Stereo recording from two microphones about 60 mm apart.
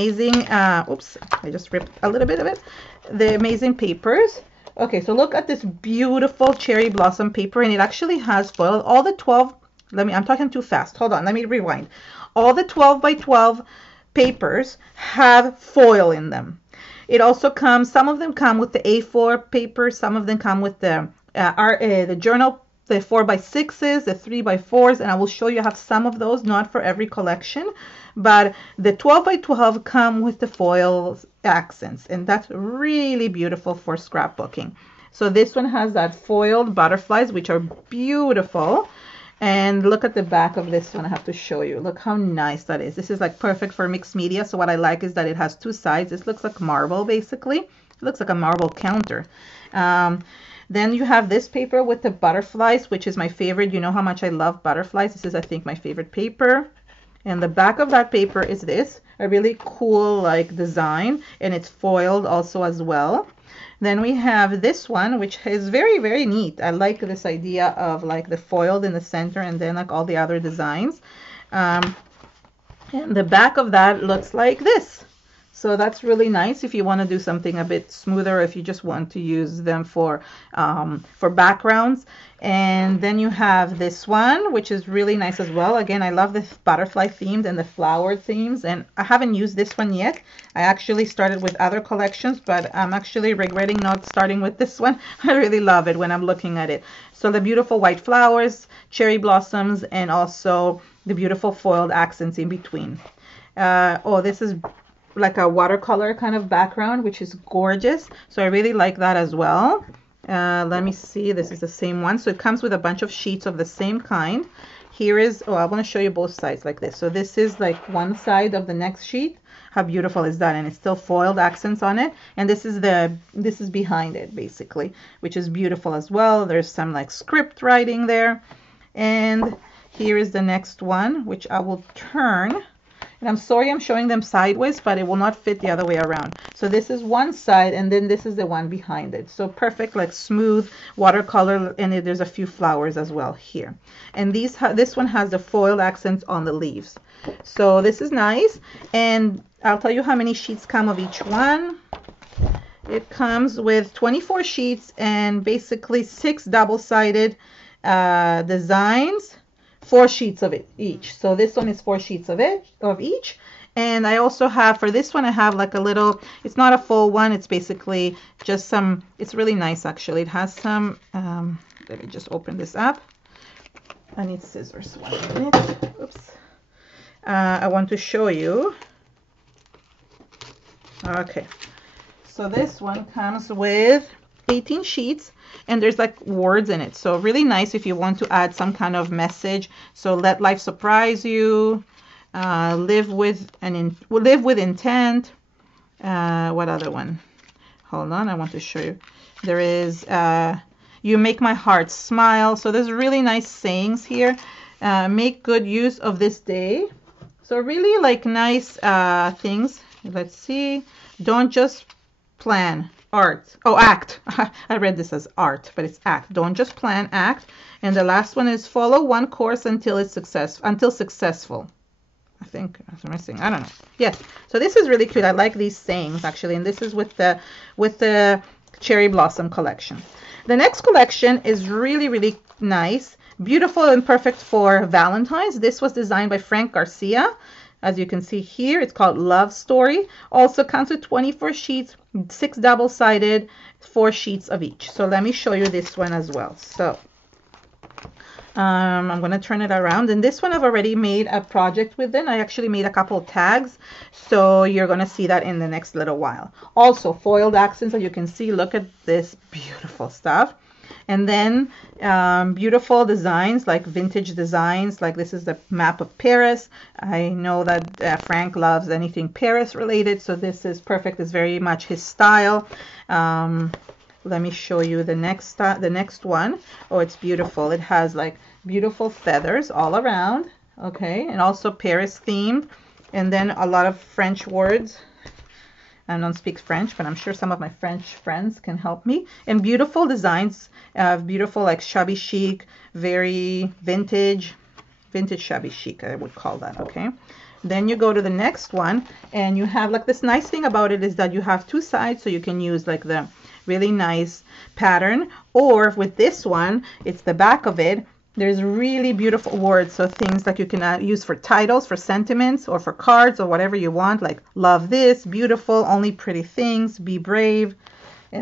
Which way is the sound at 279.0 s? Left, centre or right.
Centre.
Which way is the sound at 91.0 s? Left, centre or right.
Centre.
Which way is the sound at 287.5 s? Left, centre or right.
Left.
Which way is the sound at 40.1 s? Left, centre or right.
Centre.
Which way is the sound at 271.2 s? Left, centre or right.
Centre.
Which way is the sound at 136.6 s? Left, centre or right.
Centre.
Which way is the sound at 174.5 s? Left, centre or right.
Right.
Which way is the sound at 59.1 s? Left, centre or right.
Left.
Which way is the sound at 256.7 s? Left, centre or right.
Centre.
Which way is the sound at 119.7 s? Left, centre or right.
Centre.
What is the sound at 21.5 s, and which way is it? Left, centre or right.
Speech, centre.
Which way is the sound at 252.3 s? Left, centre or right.
Centre.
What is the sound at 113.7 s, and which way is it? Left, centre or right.
Speech, centre.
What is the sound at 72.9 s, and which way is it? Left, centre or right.
Speech, centre.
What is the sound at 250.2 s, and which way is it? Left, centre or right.
Speech, centre.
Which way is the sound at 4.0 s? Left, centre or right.
Centre.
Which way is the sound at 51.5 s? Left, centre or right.
Left.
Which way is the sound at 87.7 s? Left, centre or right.
Centre.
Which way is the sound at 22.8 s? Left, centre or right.
Centre.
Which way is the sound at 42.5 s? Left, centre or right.
Centre.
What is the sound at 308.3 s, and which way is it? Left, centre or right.
Speech, centre.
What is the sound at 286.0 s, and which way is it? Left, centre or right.
Speech, centre.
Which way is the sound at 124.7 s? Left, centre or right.
Centre.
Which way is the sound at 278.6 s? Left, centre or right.
Left.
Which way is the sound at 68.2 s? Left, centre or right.
Centre.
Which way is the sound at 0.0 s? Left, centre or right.
Centre.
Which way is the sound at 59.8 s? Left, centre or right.
Centre.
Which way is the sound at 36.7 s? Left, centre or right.
Centre.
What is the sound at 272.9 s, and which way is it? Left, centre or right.
Speech, centre.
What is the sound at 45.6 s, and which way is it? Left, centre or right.
Speech, centre.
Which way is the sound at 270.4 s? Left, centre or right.
Left.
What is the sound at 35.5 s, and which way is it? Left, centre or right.
Speech, left.